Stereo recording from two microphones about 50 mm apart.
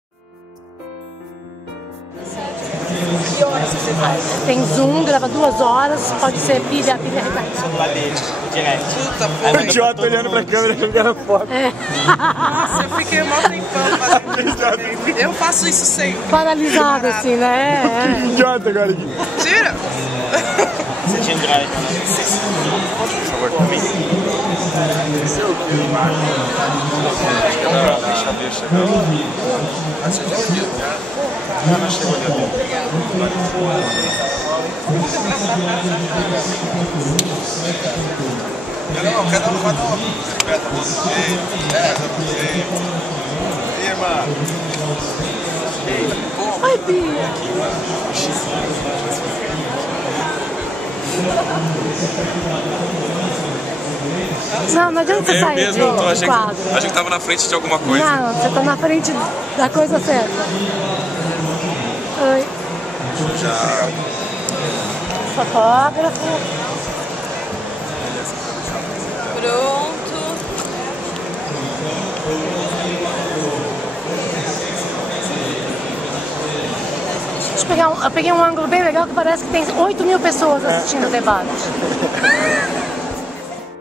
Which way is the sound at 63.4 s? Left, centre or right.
Centre.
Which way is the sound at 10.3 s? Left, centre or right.
Right.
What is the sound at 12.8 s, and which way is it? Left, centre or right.
Speech, right.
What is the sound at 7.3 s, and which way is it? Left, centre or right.
A woman's voice, left.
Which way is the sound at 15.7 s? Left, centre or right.
Centre.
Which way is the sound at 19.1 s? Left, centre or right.
Centre.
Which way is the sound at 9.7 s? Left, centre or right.
Right.